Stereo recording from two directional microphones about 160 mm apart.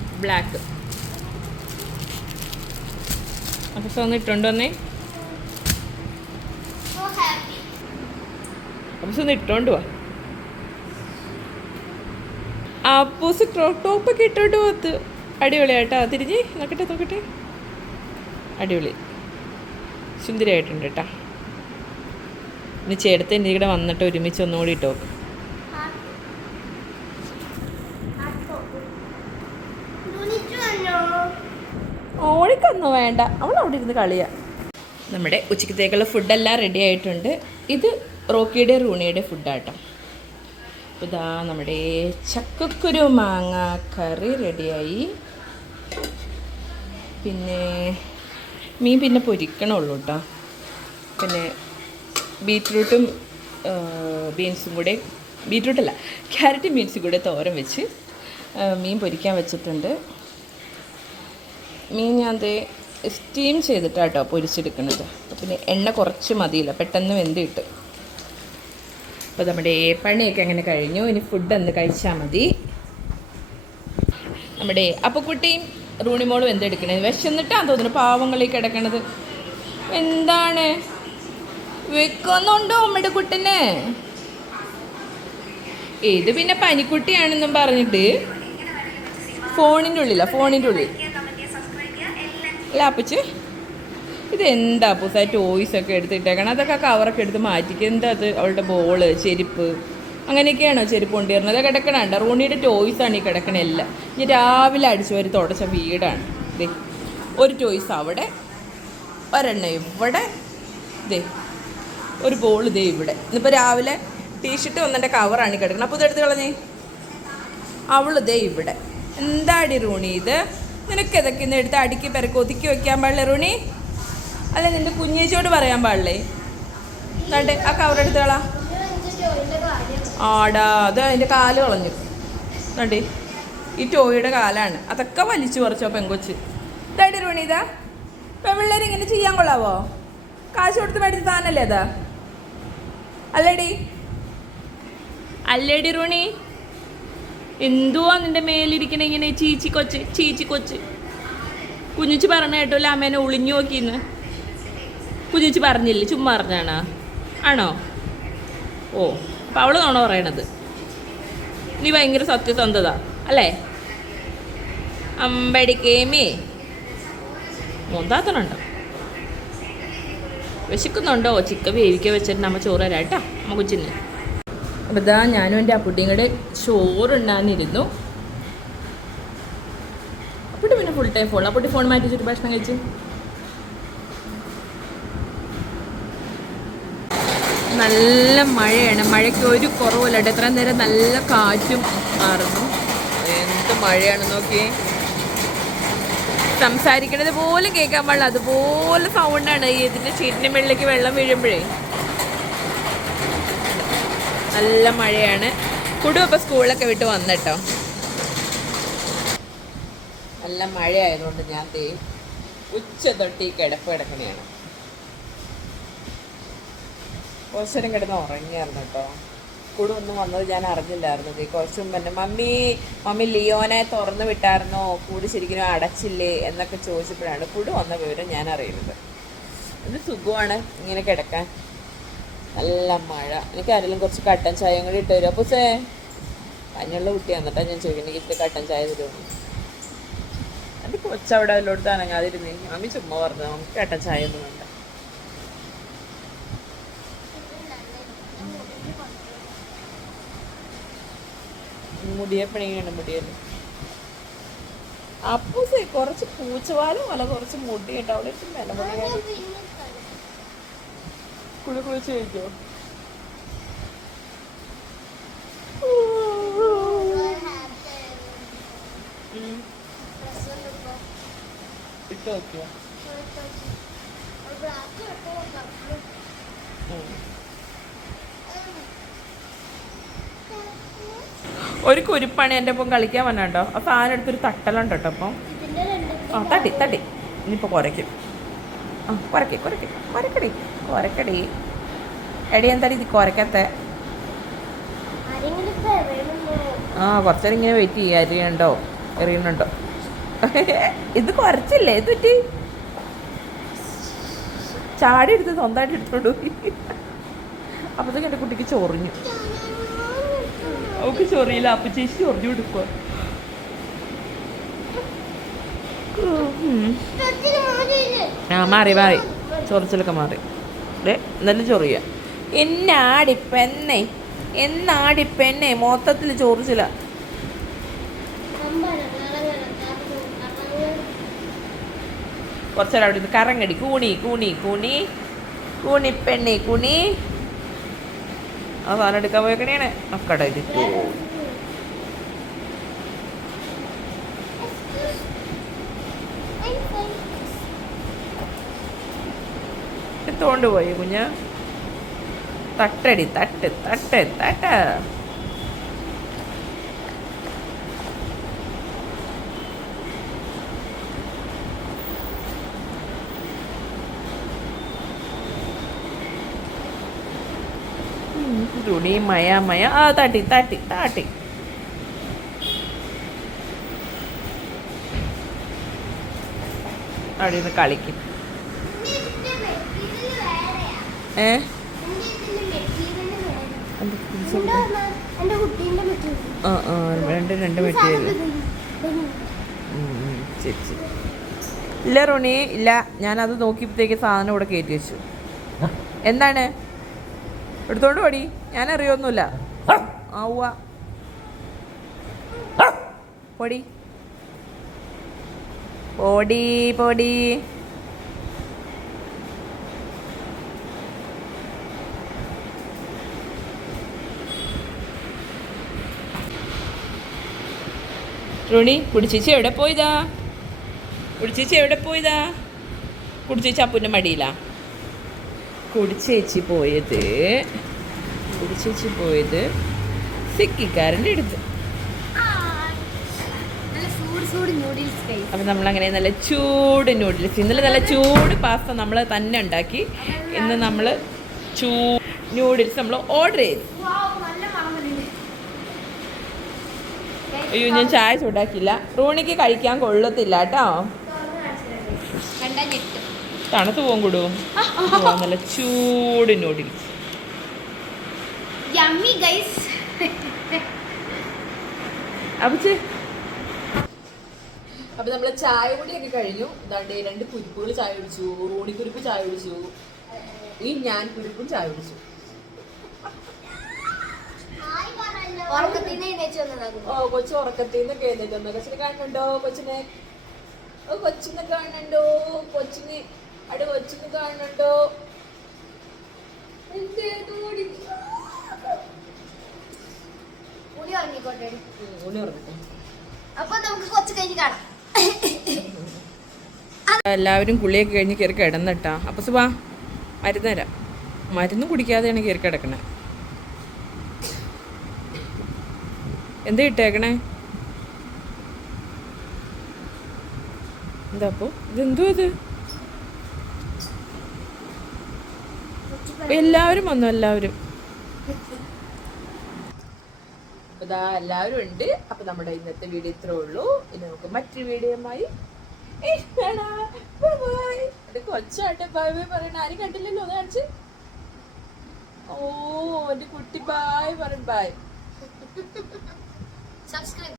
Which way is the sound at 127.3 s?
5° left (ahead or behind).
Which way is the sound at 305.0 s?
15° right (ahead or behind).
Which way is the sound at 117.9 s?
5° right (ahead or behind).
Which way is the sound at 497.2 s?
Centre (ahead or behind).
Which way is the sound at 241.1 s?
10° left (ahead or behind).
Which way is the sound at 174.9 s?
20° left (ahead or behind).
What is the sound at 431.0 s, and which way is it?
Speech, centre (ahead or behind).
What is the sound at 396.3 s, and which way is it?
Speech, 5° left (ahead or behind).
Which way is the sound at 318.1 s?
15° right (ahead or behind).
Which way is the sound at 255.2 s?
10° left (ahead or behind).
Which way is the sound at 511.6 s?
10° right (ahead or behind).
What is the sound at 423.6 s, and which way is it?
Speech, 5° right (ahead or behind).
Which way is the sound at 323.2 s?
20° right (ahead or behind).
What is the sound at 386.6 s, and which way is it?
Speech, 20° right (ahead or behind).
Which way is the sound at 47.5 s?
5° right (ahead or behind).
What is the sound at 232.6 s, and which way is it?
Speech, 25° left (ahead or behind).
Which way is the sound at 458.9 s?
35° right (ahead or behind).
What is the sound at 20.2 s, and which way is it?
A woman's voice, centre (ahead or behind).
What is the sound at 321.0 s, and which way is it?
Speech, 60° right (ahead or behind).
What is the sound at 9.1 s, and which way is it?
A woman's voice, 5° right (ahead or behind).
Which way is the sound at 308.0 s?
20° right (ahead or behind).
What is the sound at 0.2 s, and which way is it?
Speech, 5° right (ahead or behind).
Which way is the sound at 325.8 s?
15° right (ahead or behind).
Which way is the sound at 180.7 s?
25° left (ahead or behind).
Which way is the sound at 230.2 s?
10° left (ahead or behind).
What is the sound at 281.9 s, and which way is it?
A woman's voice, centre (ahead or behind).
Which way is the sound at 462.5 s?
15° right (ahead or behind).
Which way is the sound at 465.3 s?
25° right (ahead or behind).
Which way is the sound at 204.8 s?
10° left (ahead or behind).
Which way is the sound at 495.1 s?
10° left (ahead or behind).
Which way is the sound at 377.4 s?
5° right (ahead or behind).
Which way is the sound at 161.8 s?
5° right (ahead or behind).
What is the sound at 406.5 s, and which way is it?
Mantra, 55° right (ahead or behind).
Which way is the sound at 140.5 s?
10° right (ahead or behind).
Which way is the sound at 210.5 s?
25° left (ahead or behind).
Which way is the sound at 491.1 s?
10° right (ahead or behind).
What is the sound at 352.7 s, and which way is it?
A woman's voice, 10° right (ahead or behind).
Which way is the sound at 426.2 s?
15° right (ahead or behind).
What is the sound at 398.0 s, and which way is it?
A woman's voice, 10° left (ahead or behind).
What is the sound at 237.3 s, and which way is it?
A woman's voice, 25° left (ahead or behind).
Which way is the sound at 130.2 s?
Centre (ahead or behind).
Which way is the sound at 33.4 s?
15° right (ahead or behind).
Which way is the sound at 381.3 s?
20° right (ahead or behind).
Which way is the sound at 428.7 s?
5° right (ahead or behind).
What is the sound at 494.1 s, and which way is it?
Speech, 5° left (ahead or behind).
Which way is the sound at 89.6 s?
5° left (ahead or behind).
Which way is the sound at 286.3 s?
15° right (ahead or behind).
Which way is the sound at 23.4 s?
Centre (ahead or behind).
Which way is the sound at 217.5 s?
15° left (ahead or behind).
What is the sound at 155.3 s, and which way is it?
A woman's voice, 5° right (ahead or behind).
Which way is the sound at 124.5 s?
15° right (ahead or behind).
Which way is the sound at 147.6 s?
5° right (ahead or behind).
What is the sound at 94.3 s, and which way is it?
A woman's voice, 5° right (ahead or behind).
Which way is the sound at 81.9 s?
Centre (ahead or behind).